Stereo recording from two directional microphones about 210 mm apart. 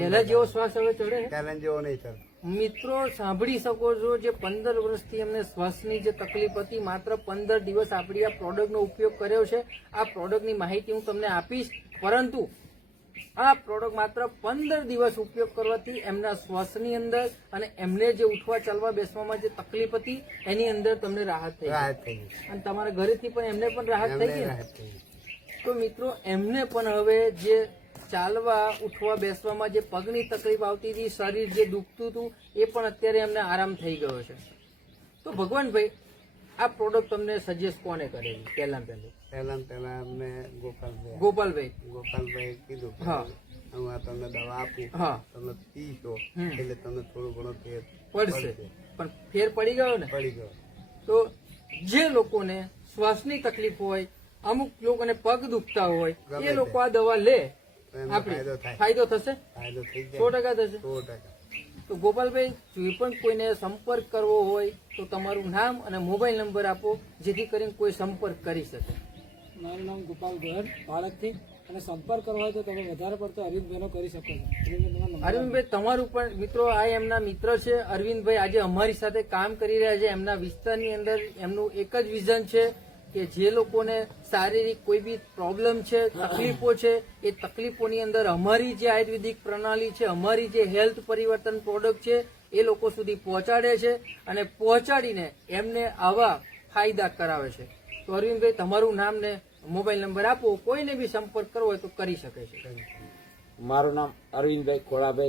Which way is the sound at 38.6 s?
10° right (ahead or behind).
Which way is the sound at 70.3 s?
25° right (ahead or behind).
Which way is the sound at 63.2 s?
15° right (ahead or behind).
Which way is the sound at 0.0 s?
10° right (ahead or behind).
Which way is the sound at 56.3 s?
Centre (ahead or behind).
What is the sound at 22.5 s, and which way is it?
A man's voice, 10° right (ahead or behind).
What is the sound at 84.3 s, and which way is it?
Speech, 10° right (ahead or behind).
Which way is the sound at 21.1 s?
10° right (ahead or behind).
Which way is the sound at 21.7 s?
Centre (ahead or behind).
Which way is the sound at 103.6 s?
25° left (ahead or behind).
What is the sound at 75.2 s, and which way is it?
A man's voice, 10° right (ahead or behind).